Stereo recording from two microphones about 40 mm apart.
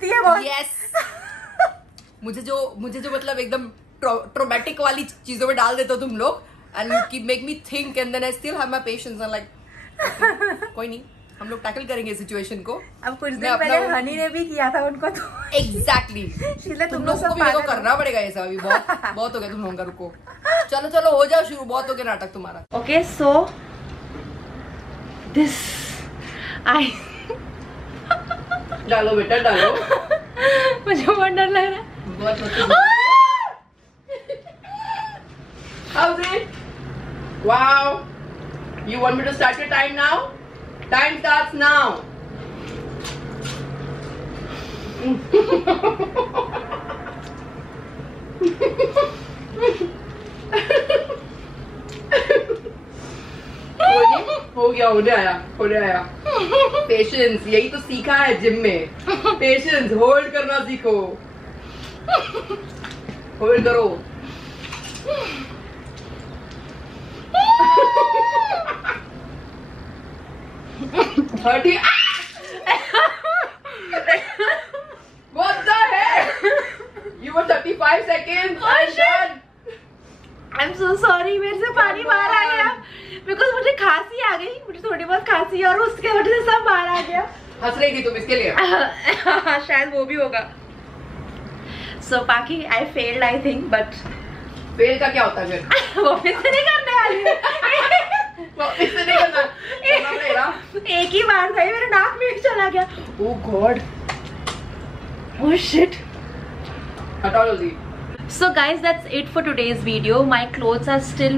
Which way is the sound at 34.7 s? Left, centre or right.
Centre.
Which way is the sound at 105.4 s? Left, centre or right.
Centre.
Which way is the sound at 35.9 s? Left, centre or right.
Centre.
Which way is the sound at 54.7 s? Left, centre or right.
Centre.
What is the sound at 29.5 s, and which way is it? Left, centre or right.
Speech, centre.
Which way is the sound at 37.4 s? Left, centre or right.
Centre.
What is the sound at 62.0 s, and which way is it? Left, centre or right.
Laughter, centre.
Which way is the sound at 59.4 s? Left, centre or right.
Centre.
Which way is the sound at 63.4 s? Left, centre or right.
Centre.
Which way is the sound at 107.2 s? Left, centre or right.
Centre.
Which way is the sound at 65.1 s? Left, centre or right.
Centre.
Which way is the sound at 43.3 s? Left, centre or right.
Centre.